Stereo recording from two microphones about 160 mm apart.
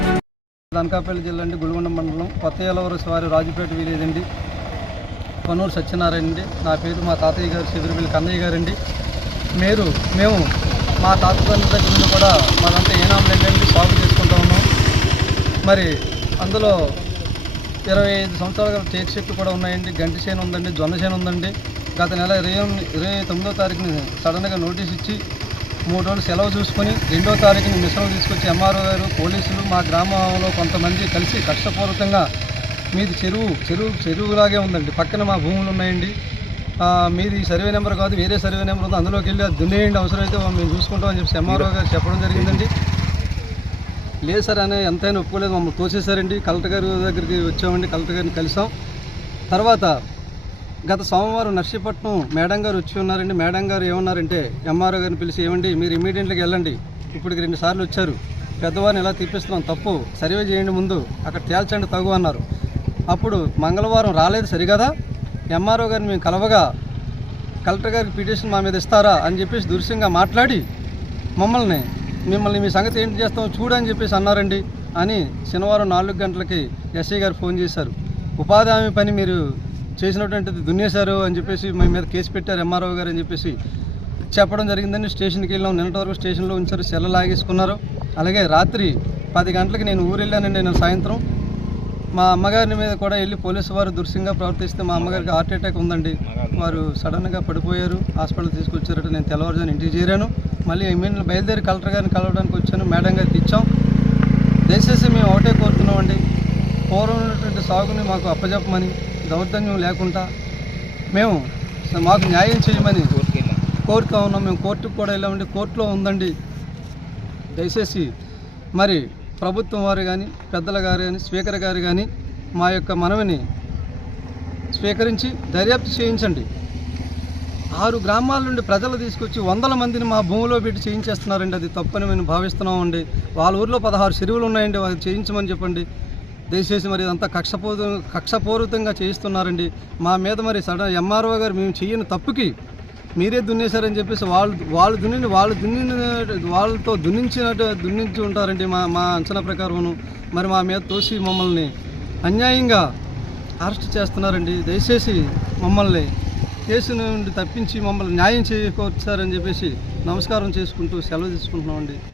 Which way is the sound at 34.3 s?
5° left (ahead or behind).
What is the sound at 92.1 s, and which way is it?
Speech, 10° left (ahead or behind).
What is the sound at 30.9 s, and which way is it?
Speech, 90° left.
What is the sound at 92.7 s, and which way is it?
Speech, 5° left (ahead or behind).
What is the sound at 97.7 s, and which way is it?
Speech, 10° left (ahead or behind).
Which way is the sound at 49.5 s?
5° left (ahead or behind).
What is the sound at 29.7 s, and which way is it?
Speech, 10° left (ahead or behind).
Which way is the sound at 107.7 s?
5° left (ahead or behind).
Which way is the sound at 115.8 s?
5° left (ahead or behind).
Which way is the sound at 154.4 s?
40° left (ahead or behind).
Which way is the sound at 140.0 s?
10° left (ahead or behind).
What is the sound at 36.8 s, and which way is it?
Speech, 5° left (ahead or behind).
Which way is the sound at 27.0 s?
65° left (ahead or behind).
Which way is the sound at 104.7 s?
10° left (ahead or behind).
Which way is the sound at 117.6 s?
35° left (ahead or behind).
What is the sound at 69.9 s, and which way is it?
Speech, 10° left (ahead or behind).